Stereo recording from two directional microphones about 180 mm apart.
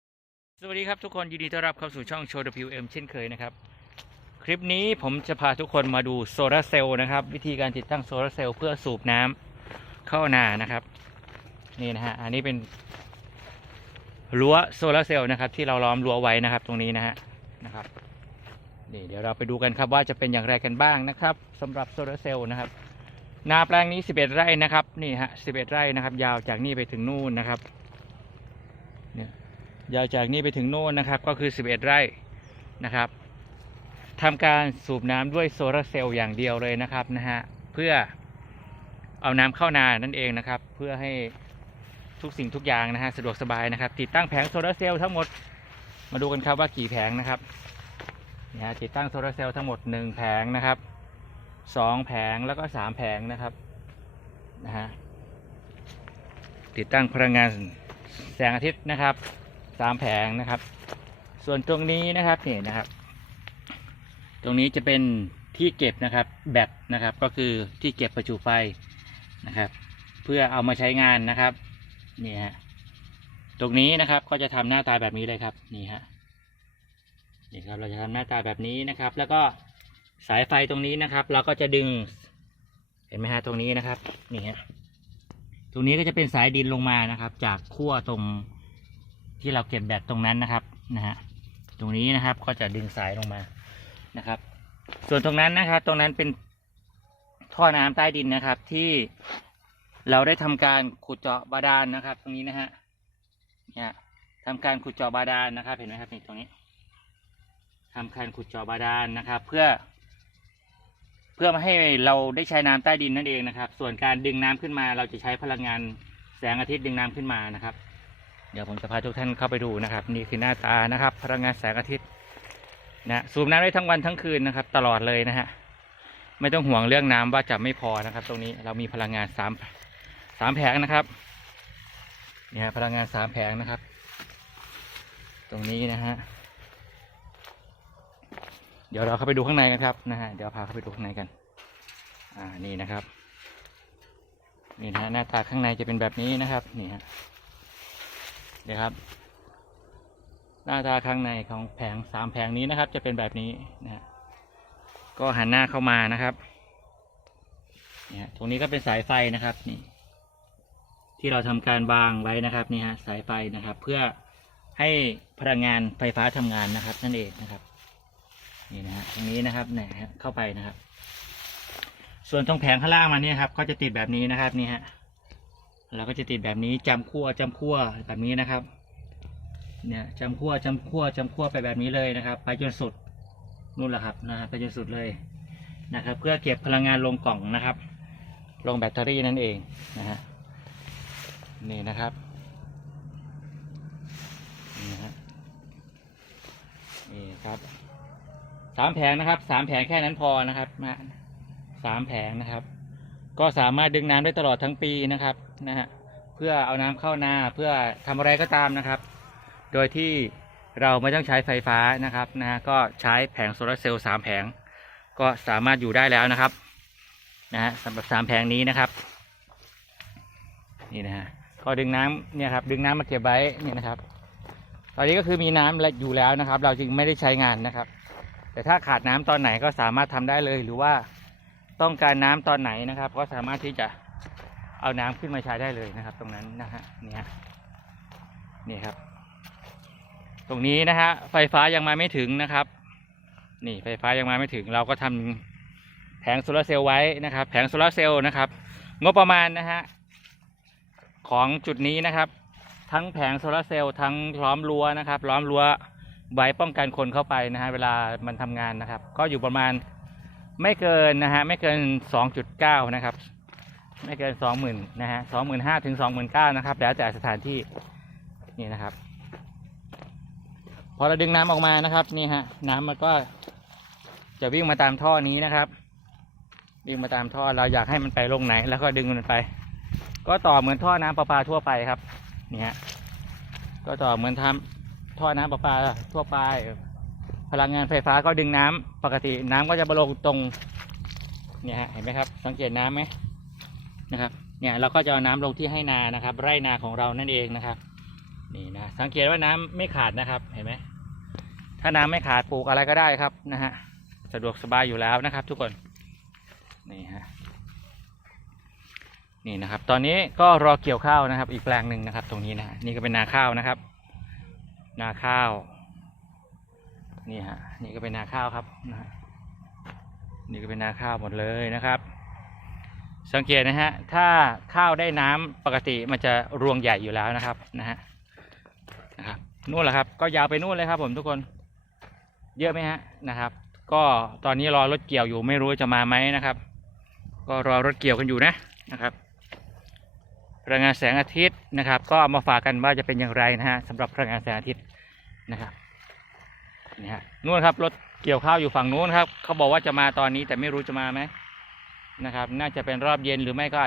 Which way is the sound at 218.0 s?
5° left (ahead or behind).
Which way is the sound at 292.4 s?
30° left (ahead or behind).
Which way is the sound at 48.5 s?
15° left (ahead or behind).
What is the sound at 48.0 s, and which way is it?
Run, centre (ahead or behind).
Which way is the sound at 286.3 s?
30° left (ahead or behind).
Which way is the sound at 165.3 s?
40° left (ahead or behind).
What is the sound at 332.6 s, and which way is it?
Speech, centre (ahead or behind).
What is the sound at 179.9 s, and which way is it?
A man's voice, 60° left (ahead or behind).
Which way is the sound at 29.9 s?
25° left (ahead or behind).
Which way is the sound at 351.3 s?
40° right (ahead or behind).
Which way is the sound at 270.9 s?
25° left (ahead or behind).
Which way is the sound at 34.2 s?
Centre (ahead or behind).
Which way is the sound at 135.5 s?
25° left (ahead or behind).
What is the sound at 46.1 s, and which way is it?
Speech, 20° left (ahead or behind).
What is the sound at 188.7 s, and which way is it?
Speech, 25° left (ahead or behind).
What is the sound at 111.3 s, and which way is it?
Speech, 20° left (ahead or behind).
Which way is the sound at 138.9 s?
15° left (ahead or behind).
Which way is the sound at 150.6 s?
25° left (ahead or behind).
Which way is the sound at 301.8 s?
15° left (ahead or behind).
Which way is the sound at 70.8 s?
25° left (ahead or behind).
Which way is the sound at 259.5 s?
10° left (ahead or behind).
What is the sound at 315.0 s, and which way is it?
A man's voice, 10° left (ahead or behind).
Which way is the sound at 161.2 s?
45° left (ahead or behind).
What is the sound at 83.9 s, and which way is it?
A man's voice, 35° left (ahead or behind).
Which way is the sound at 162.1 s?
30° left (ahead or behind).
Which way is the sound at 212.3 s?
10° left (ahead or behind).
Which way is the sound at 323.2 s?
5° left (ahead or behind).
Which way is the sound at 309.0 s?
Centre (ahead or behind).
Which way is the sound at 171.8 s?
30° left (ahead or behind).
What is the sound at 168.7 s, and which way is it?
Speech, 30° left (ahead or behind).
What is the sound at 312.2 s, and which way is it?
A man's voice, 5° left (ahead or behind).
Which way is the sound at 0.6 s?
10° left (ahead or behind).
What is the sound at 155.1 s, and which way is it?
A man's voice, 20° left (ahead or behind).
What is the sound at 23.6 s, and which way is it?
Speech, 5° left (ahead or behind).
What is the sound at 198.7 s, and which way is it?
A man's voice, 30° left (ahead or behind).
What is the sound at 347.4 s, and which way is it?
Speech, 5° left (ahead or behind).